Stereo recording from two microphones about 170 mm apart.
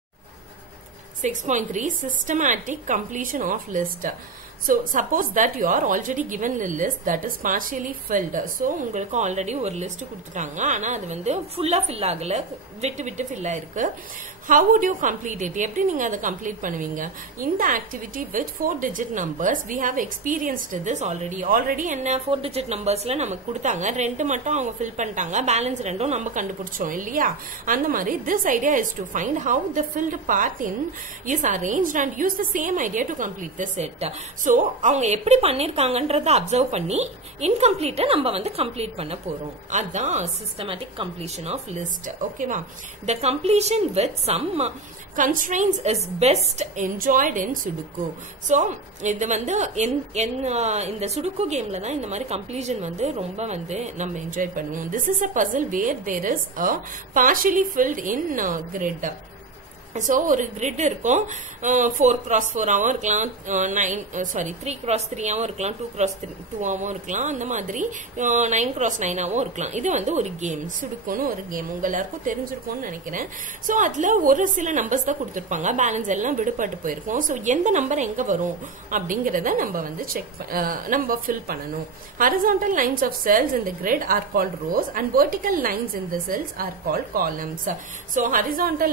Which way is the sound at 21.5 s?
55° right (ahead or behind).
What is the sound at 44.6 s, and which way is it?
A woman's voice, 45° right (ahead or behind).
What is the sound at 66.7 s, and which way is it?
A woman's voice, 45° right (ahead or behind).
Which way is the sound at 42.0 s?
50° right (ahead or behind).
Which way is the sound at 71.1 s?
55° right (ahead or behind).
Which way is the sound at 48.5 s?
45° right (ahead or behind).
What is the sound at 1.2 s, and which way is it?
A woman's voice, 45° right (ahead or behind).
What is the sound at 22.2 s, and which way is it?
A woman's voice, 35° right (ahead or behind).